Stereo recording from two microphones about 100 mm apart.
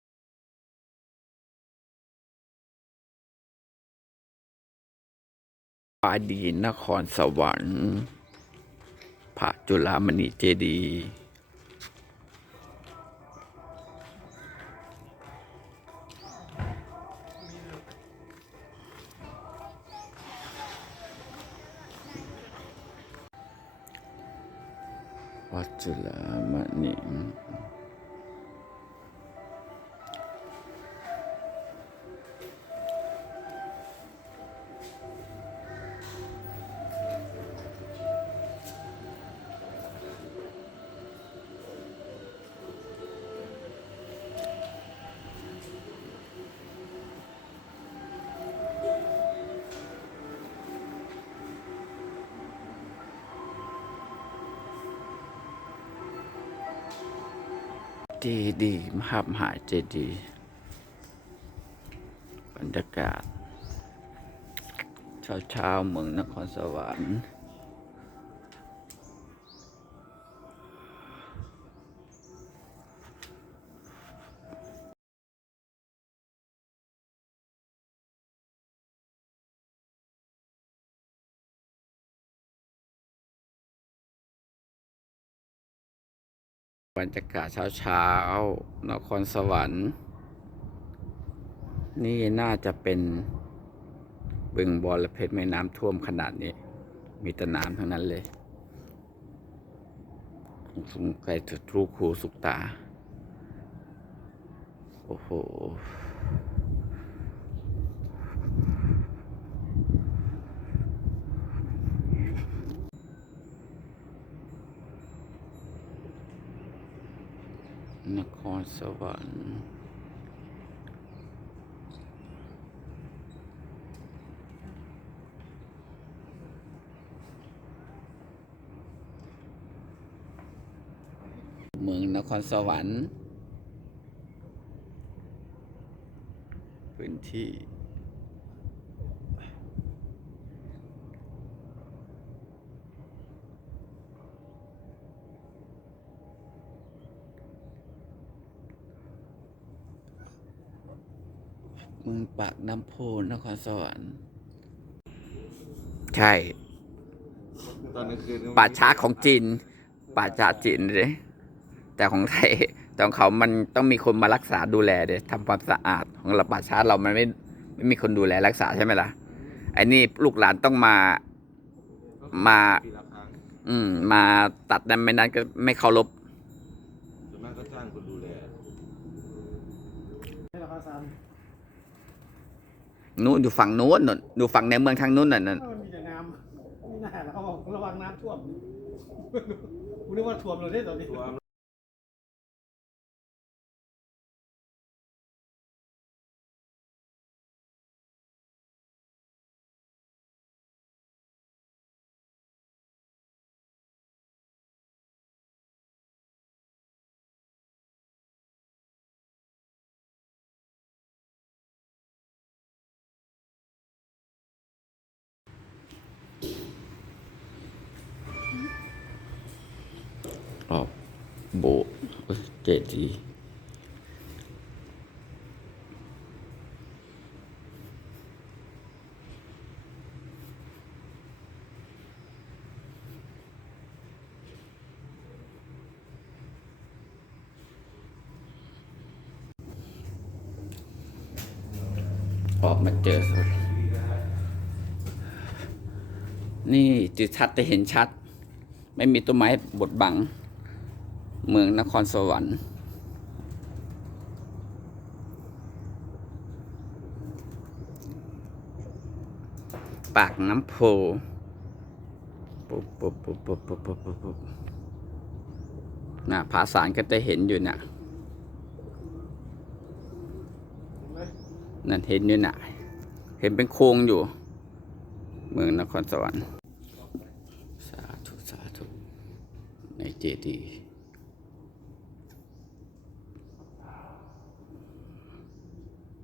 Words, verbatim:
ปาดีนครสวรรค์พระจุฬามณีเจดีย์วัดจุฬามณีเจดีย์มหามหาเจดีย์บรรยากาศเช้าเช้าเมืองนครสวรรค์บรรยากาศเช้าเช้านครสวรรค์นี่น่าจะเป็นบึงบรเพชรแม่น้ำท่วมขนาดนี้มีแต่น้ำทั้งนั้นเลยสงสัยจะรูคูสุกตาโอ้โหนครสวรรค์เมืองนครสวรรค์พื้นที่เมืองปากน้ำโพนครสวรรค์ใช่ป่าช้าของจีนป่าช้าจีนเลยแต่ของไทยแต่ของเขามันต้องมีคนมารักษาดูแลเลยทำความสะอาดของเราป่าช้าเรามันไม่ไม่มีคนดูแลรักษาใช่ไหมล่ะไอ้นี่ลูกหลานต้องมามาอืมมาตัดนั้นไม่นั้นก็ไม่เคารพส่วนมากก็จ้างคนดูแลนู้นอยู่ฝั่งนู้นอยู่ฝั่งในเมืองทางนู้นน่ะนั่นมีแต่น้ำไม่น่าเขาบอกระวังน้ำท่วมคุณนึกว่าท่วมเราได้ตอนนี้ออกโบสถ์เจดีย์ออกมาเจอนี่จุดชัดจะเห็นชัดไม่มีต้นไม้บดบังเมืองนครสวรรค์ปากน้ำโพปุ๊บปุ๊บปุ๊บปุ๊บปุ๊บปุ๊บปุ๊บน่ะผาสารก็จะเห็นอยู่น่ะนั่นเห็นอยู่น่ะเห็นเป็นโค้งอยู่เมืองนครสวรรค์สาธุสาธุในเจดีย์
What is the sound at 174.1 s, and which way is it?
Speech, 20° left (ahead or behind).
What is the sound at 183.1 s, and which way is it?
Speech, centre (ahead or behind).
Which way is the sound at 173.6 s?
35° left (ahead or behind).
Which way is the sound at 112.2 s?
5° left (ahead or behind).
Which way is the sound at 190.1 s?
55° left (ahead or behind).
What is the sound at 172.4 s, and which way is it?
Speech, 20° left (ahead or behind).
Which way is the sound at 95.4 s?
20° left (ahead or behind).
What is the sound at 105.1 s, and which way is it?
Speech, 5° left (ahead or behind).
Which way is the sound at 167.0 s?
25° left (ahead or behind).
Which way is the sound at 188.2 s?
Centre (ahead or behind).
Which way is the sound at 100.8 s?
20° left (ahead or behind).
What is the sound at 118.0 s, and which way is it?
Speech, 10° right (ahead or behind).